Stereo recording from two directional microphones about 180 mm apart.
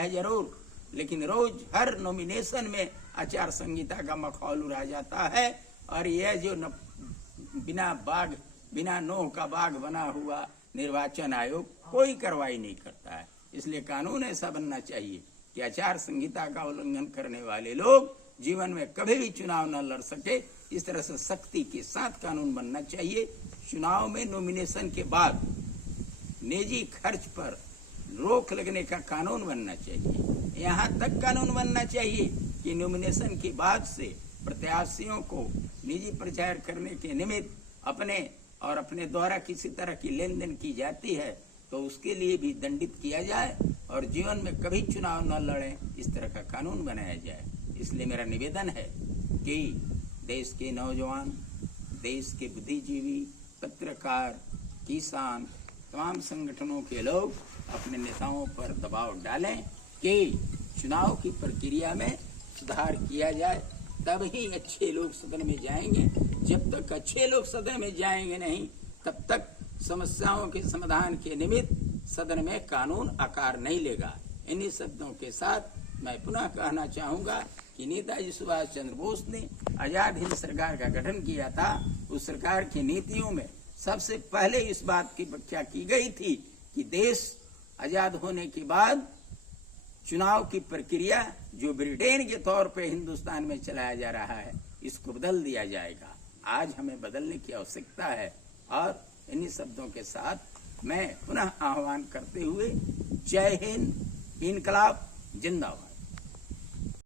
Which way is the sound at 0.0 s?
20° right (ahead or behind).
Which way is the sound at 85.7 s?
20° right (ahead or behind).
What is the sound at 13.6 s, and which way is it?
A man's voice, 20° right (ahead or behind).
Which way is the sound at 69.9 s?
25° right (ahead or behind).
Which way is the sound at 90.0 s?
15° right (ahead or behind).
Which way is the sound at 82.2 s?
20° right (ahead or behind).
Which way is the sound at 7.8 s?
25° right (ahead or behind).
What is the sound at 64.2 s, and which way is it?
A man's voice, 25° right (ahead or behind).